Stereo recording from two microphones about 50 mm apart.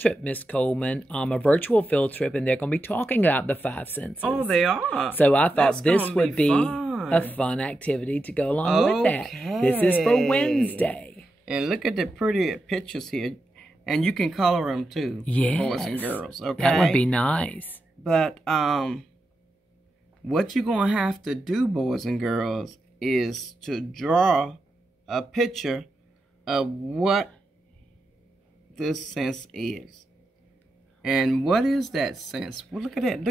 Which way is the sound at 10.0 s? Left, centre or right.
Centre.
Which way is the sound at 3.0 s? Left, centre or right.
Left.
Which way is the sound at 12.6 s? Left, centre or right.
Centre.